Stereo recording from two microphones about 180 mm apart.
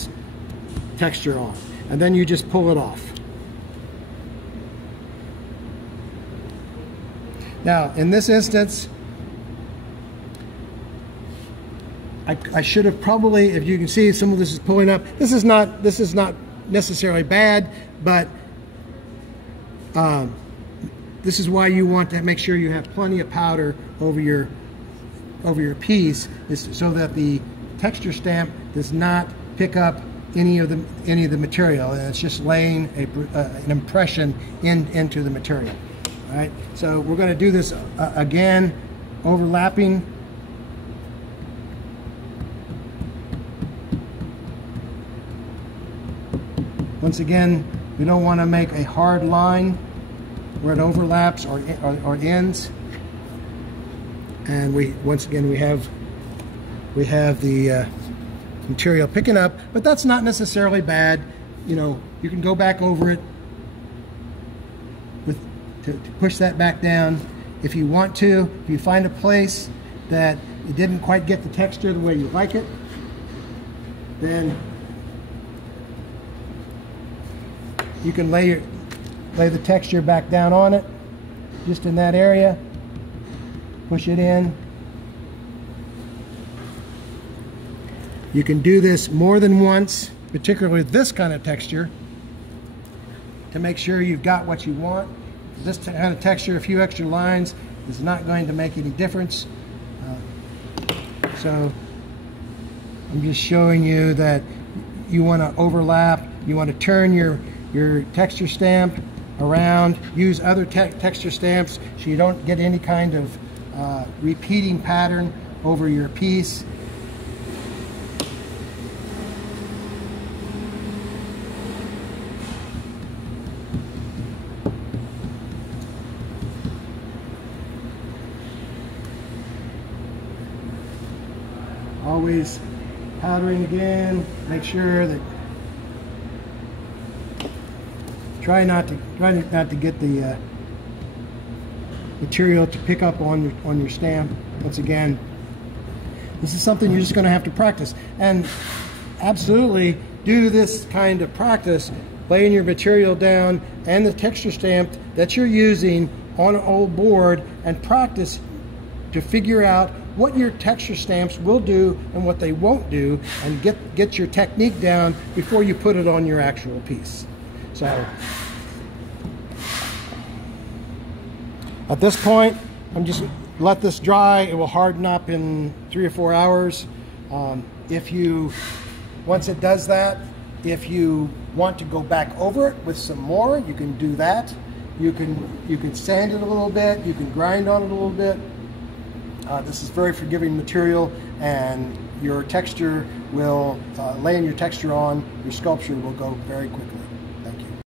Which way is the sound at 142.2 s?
50° right (ahead or behind).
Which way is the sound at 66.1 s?
65° right (ahead or behind).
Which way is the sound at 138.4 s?
55° right (ahead or behind).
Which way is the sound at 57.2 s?
80° right.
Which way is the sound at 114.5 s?
65° right (ahead or behind).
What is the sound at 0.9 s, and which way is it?
A man's voice, 55° right (ahead or behind).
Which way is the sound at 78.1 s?
60° right (ahead or behind).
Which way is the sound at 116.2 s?
65° right (ahead or behind).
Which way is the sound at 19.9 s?
65° right (ahead or behind).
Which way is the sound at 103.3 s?
65° right (ahead or behind).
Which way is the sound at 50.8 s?
65° right (ahead or behind).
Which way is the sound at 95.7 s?
65° right (ahead or behind).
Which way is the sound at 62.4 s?
70° right (ahead or behind).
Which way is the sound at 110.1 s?
65° right (ahead or behind).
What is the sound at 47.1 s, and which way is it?
Speech, 60° right (ahead or behind).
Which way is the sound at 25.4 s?
60° right (ahead or behind).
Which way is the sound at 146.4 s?
55° right (ahead or behind).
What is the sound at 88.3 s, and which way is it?
Speech, 50° right (ahead or behind).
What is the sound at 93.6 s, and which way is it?
Speech, 70° right (ahead or behind).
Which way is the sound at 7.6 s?
60° right (ahead or behind).